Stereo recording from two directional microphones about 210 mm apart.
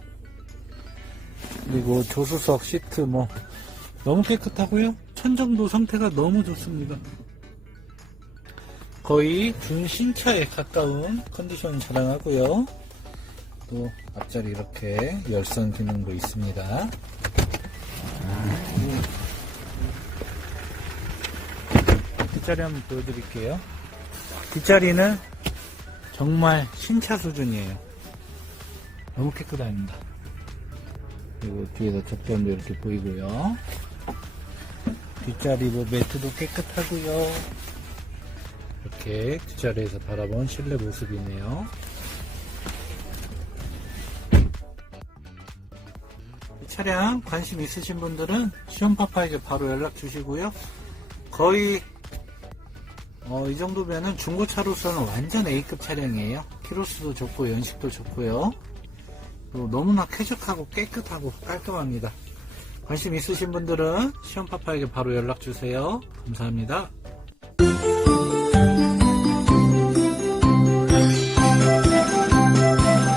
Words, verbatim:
그리고 조수석 시트 뭐 너무 깨끗하고요. 천정도 상태가 너무 좋습니다. 거의 준신차에 가까운 컨디션 자랑하고요. 또 앞자리 이렇게 열선 기능도 있습니다. 뒷자리 한번 보여드릴게요. 뒷자리는 정말 신차 수준이에요. 너무 깨끗합니다. 그리고 뒤에서 적점도 이렇게 보이고요. 뒷자리 뭐 매트도 깨끗하고요. 이렇게 뒷자리에서 바라본 실내 모습이네요. 이 차량 관심 있으신 분들은 시온파파에게 바로 연락 주시고요. 거의 어, 이 정도면은 중고차로서는 완전 A급 차량이에요. 키로수도 좋고 연식도 좋고요. 너무나 쾌적하고 깨끗하고 깔끔합니다. 관심 있으신 분들은 시온파파에게 바로 연락 주세요. 감사합니다.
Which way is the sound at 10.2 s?
35° left (ahead or behind).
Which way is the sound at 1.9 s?
10° right (ahead or behind).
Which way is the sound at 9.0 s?
Centre (ahead or behind).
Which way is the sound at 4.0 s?
20° right (ahead or behind).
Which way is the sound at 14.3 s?
20° left (ahead or behind).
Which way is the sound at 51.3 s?
15° left (ahead or behind).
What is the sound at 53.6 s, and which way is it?
Speech, 15° left (ahead or behind).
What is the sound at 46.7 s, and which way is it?
Speech, 15° left (ahead or behind).